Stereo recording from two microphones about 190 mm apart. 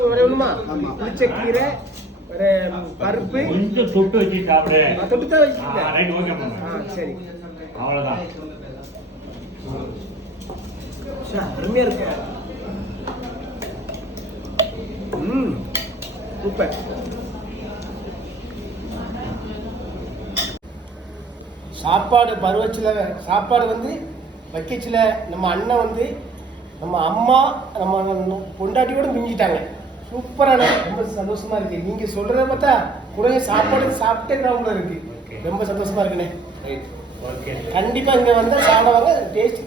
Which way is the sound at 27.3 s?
25° right (ahead or behind).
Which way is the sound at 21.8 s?
25° right (ahead or behind).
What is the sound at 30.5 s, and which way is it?
A woman's voice, 25° right (ahead or behind).